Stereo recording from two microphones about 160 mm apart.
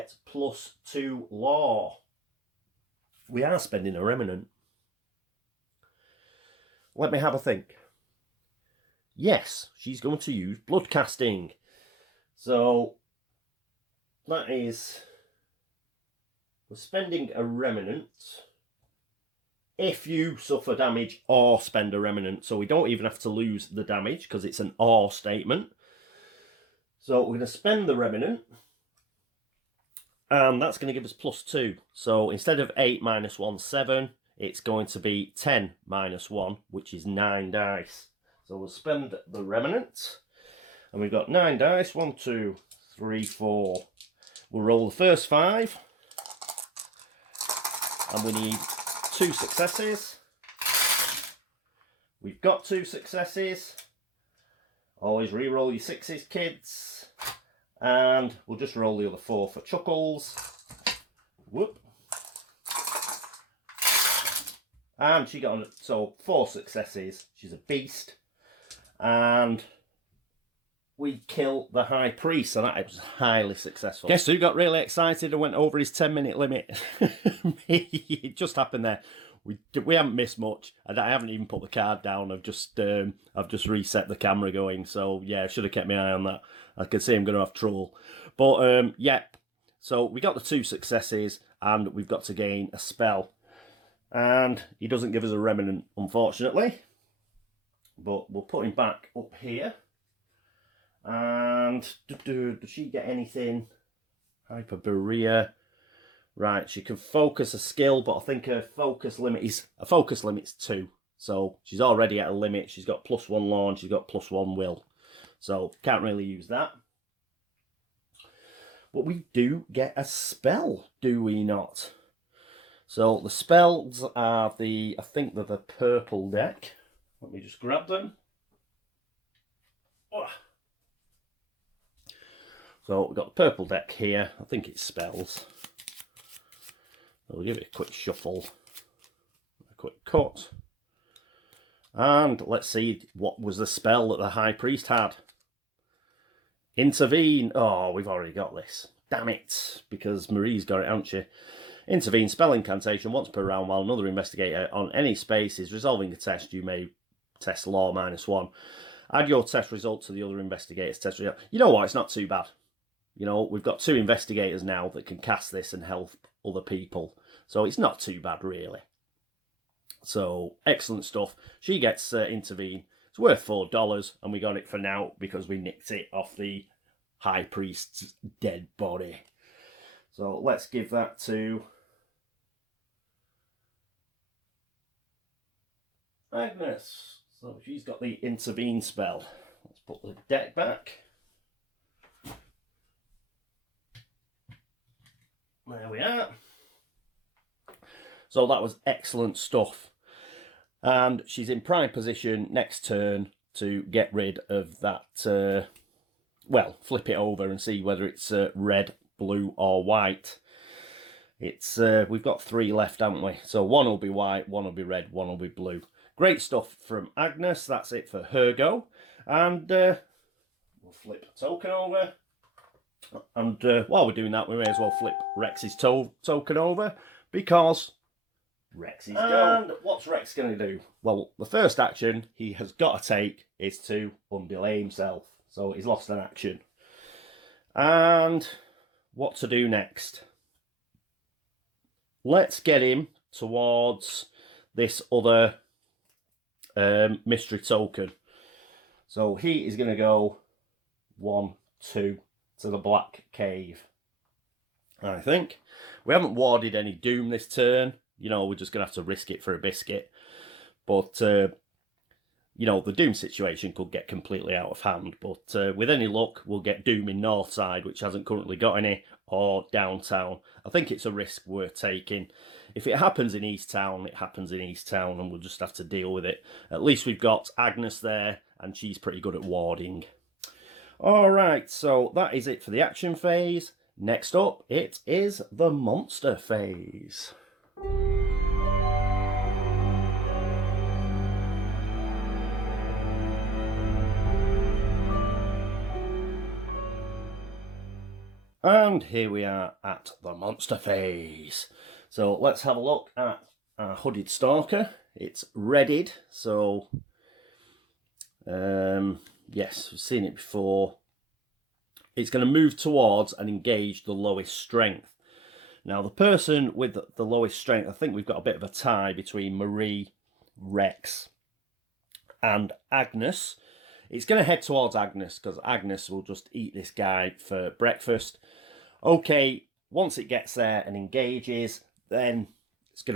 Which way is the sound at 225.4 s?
45° right (ahead or behind).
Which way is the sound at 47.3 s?
20° right (ahead or behind).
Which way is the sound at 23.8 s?
65° right (ahead or behind).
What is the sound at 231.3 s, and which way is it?
Speech, 25° right (ahead or behind).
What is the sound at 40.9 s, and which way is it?
Speech, 70° right (ahead or behind).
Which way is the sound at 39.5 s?
5° right (ahead or behind).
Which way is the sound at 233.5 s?
75° right (ahead or behind).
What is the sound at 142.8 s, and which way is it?
Speech, 30° right (ahead or behind).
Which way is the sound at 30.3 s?
45° right (ahead or behind).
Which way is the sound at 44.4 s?
65° right (ahead or behind).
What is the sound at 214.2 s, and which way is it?
Speech, 35° right (ahead or behind).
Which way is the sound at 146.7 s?
30° right (ahead or behind).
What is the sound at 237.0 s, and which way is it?
Gasp, 40° right (ahead or behind).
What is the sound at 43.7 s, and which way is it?
Typing, 35° right (ahead or behind).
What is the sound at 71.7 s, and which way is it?
Speech, 75° right (ahead or behind).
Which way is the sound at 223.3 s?
70° right (ahead or behind).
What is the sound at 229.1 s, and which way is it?
Speech, 70° right (ahead or behind).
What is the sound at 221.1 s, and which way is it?
Speech, 50° right (ahead or behind).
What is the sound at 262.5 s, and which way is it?
Speech, 35° right (ahead or behind).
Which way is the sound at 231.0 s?
45° right (ahead or behind).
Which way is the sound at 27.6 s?
55° right (ahead or behind).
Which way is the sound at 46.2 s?
35° right (ahead or behind).